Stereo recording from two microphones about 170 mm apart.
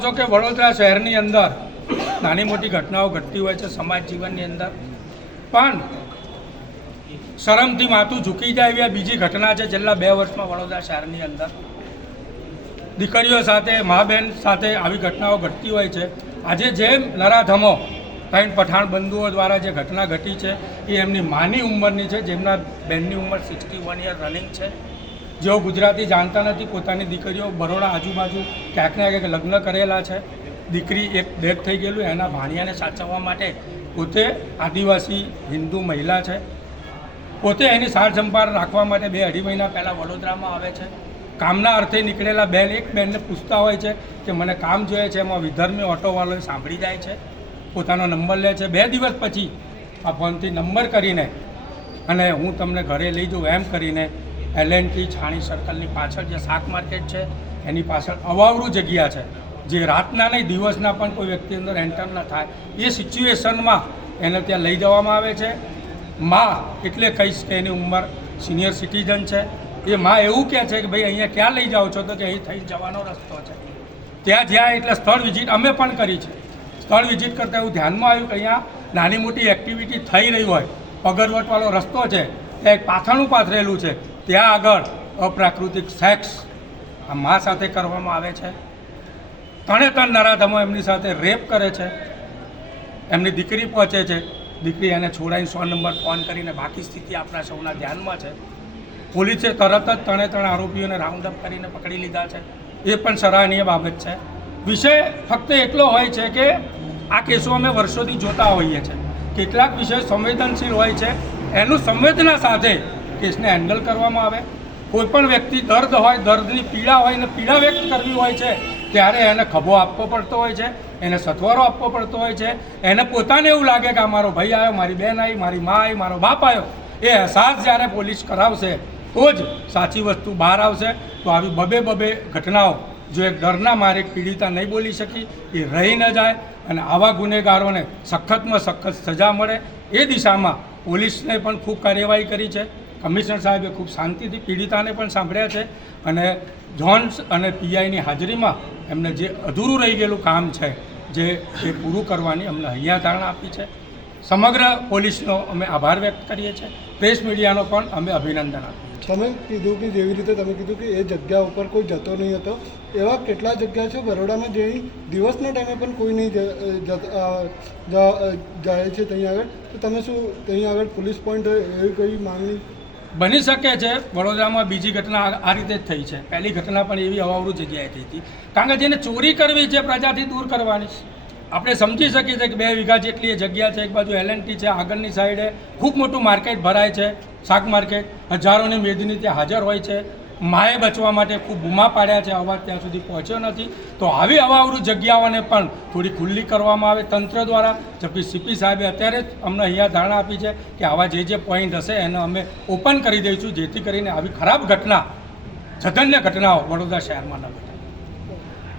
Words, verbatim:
જો કે વડોદરા શહેરની અંદર નાની મોટી ઘટનાઓ ઘટતી હોય છે સમાજ જીવનની અંદર, પણ શરમથી માથું ઝૂકી જાય એવી બીજી ઘટના છે છેલ્લા બે વર્ષમાં વડોદરા શહેરની અંદર દીકરીઓ સાથે મા બહેન સાથે આવી ઘટનાઓ ઘટતી હોય છે. આજે જે નરાધમો ત્રણ પઠાણ બંધુઓ દ્વારા જે ઘટના ઘટી છે એ એમની માની ઉંમરની છે, જેમના બહેનની ઉંમર સિક્સટી વન યર રનિંગ છે. જેઓ ગુજરાતી જાણતા નથી, પોતાની દીકરીઓ બરોડા આજુબાજુ ક્યાંક ને ક્યાંક લગ્ન કરેલા છે. દીકરી એક ડેથ થઈ ગયેલું, એના ભાણિયાને સાચવવા માટે પોતે આદિવાસી હિન્દુ મહિલા છે, પોતે એની સાર સંભાળ રાખવા માટે બે અઢી મહિના પહેલાં વડોદરામાં આવે છે. કામના અર્થે નીકળેલા બેન એક બેનને પૂછતા હોય છે કે મને કામ જોઈએ છે, એમાં વિધર્મી ઓટોવાળો સાંભળી જાય છે, પોતાનો નંબર લે છે. બે દિવસ પછી આ ફોનથી નંબર કરીને અને હું તમને ઘરે લઈ જાઉં એમ કરીને એલ એન્ડ ટી છાણી સર્કલની પાછળ જે શાક માર્કેટ છે એની પાછળ અવાવરું જગ્યા છે, જે રાતના નહીં દિવસના પણ કોઈ વ્યક્તિ અંદર એન્ટર ન થાય એ સિચ્યુએશનમાં એને ત્યાં લઈ જવામાં આવે છે. મા એટલે કહીશ કે એની ઉંમર સિનિયર સિટીઝન છે. એ મા એવું કહે છે કે ભાઈ અહીંયા ક્યાં લઈ જાઓ છો, તો કે અહીં થઈ જવાનો રસ્તો છે. ત્યાં જ્યાં એટલે સ્થળ વિઝિટ અમે પણ કરી છે. સ્થળ વિઝિટ કરતાં એવું ધ્યાનમાં આવ્યું કે અહીંયા નાની મોટી એક્ટિવિટી થઈ રહી હોય, પગરવટવાળો રસ્તો છે, ત્યાં એક પાથરણું પાથરેલું છે, ત્યાં આગળ અપ્રાકૃતિક સેક્સ આ મા સાથે કરવામાં આવે છે. ત્રણે ત્રણ નરાધમો એમની સાથે રેપ કરે છે. એમની દીકરી પહોંચે છે, દીકરી એને છોડાઈને સો નંબર ફોન કરીને બાકી સ્થિતિ આપણા સૌના ધ્યાનમાં છે. પોલીસે તરત જ ત્રણે ત્રણ આરોપીઓને રાઉન્ડ અપ કરીને પકડી લીધા છે, એ પણ સરાહનીય બાબત છે. વિષય ફક્ત એટલો હોય છે કે આ કેસો અમે વર્ષોથી જોતા હોઈએ છીએ. કેટલાક વિષય સંવેદનશીલ હોય છે, એનું સંવેદના સાથે કેસને હેન્ડલ કરવામાં આવે. કોઈપણ વ્યક્તિ દર્દ હોય, દર્દની પીડા હોય ને પીડા વ્યક્ત કરવી હોય છે ત્યારે એને ખભો આપવો પડતો હોય છે, એને સથવારો આપવો પડતો હોય છે. એને પોતાને એવું લાગે કે આ મારો ભાઈ આવ્યો, મારી બહેન આવી, મારી મા આવી, મારો બાપ આવ્યો, એ અહેસાસ જ્યારે પોલીસ કરાવશે તો જ સાચી વસ્તુ બહાર આવશે. તો આવી બબે બબે ઘટનાઓ જો એક ડરના મારે પીડિતા નહીં બોલી શકી એ રહી ન જાય અને આવા ગુનેગારોને સખતમાં સખત સજા મળે એ દિશામાં પોલીસને પણ ખૂબ કાર્યવાહી કરી છે. કમિશનર સાહેબે ખૂબ શાંતિથી પીડિતાને પણ સાંભળ્યા છે અને જોન્સ અને પીઆઈની હાજરીમાં એમને જે અધૂરું રહી ગયેલું કામ છે જે એ પૂરું કરવાની અમને હૈયાધારણા આપી છે. સમગ્ર પોલીસનો અમે આભાર વ્યક્ત કરીએ છીએ. પ્રેસ મીડિયાનો પણ અમે અભિનંદન આપીએ છીએ. તમે કીધું કે જેવી રીતે તમે કીધું કે એ જગ્યા ઉપર કોઈ જતો નહીં હતો, એવા કેટલા જગ્યા છે બરોડામાં જે દિવસના ટાઈમે પણ કોઈ નહીં જાય છે ત્યાં આગળ, તો તમે શું ત્યાં આગળ પોલીસ પોઈન્ટ એવી કઈ માંગણી બની શકે છે? વડોદરામાં બીજી ઘટના આ રીતે જ થઈ છે. પહેલી ઘટના પણ એવી અવાવરું જગ્યાએ થઈ હતી, કારણ કે જેને ચોરી કરવી છે પ્રજાથી દૂર કરવાની. આપણે સમજી શકીએ છીએ કે બે વીઘા જેટલી જગ્યા છે, એક બાજુ એલ એન્ડ ટી છે, આગળની સાઈડે ખૂબ મોટું માર્કેટ ભરાય છે, શાક માર્કેટ, હજારોની મેદની ત્યાં હાજર હોય છે. માએ બચવા માટે ખૂબ બૂમા પાડ્યા છે, અવાજ ત્યાં સુધી પહોંચ્યો નથી. તો આવી અવાવરું જગ્યાઓને પણ થોડી ખુલ્લી કરવામાં આવે તંત્ર દ્વારા. જબકી સીપી સાહેબે અત્યારે જ અમને અહીંયા ધારણા આપી છે કે આવા જે જે પોઈન્ટ હશે એને અમે ઓપન કરી દઈશું, જેથી કરીને આવી ખરાબ ઘટના, જઘન્ય ઘટનાઓ વડોદરા શહેરમાં ન બને.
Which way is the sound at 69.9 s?
25° left (ahead or behind).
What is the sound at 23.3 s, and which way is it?
A man's voice, 20° left (ahead or behind).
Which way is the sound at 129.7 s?
25° left (ahead or behind).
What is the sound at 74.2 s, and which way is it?
A man's voice, 25° left (ahead or behind).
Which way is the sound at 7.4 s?
25° left (ahead or behind).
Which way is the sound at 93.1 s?
20° left (ahead or behind).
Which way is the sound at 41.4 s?
25° left (ahead or behind).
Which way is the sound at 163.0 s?
90° left.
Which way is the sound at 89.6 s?
20° left (ahead or behind).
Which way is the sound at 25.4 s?
30° left (ahead or behind).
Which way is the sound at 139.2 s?
20° left (ahead or behind).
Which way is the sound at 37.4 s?
30° left (ahead or behind).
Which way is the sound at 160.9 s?
90° left.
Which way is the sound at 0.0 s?
20° left (ahead or behind).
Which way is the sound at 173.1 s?
30° left (ahead or behind).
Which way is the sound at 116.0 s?
20° left (ahead or behind).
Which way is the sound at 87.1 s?
20° left (ahead or behind).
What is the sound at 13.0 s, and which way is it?
A man's voice, 25° left (ahead or behind).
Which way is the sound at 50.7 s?
25° left (ahead or behind).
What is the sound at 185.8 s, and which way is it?
A man's voice, 30° left (ahead or behind).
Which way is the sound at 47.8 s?
20° left (ahead or behind).